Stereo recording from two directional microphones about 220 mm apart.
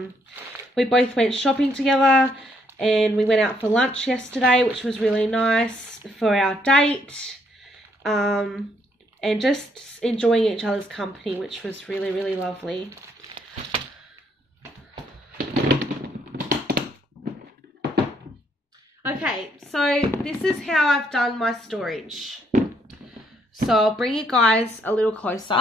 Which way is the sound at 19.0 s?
Centre (ahead or behind).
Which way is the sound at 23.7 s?
Centre (ahead or behind).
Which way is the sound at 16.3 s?
40° right (ahead or behind).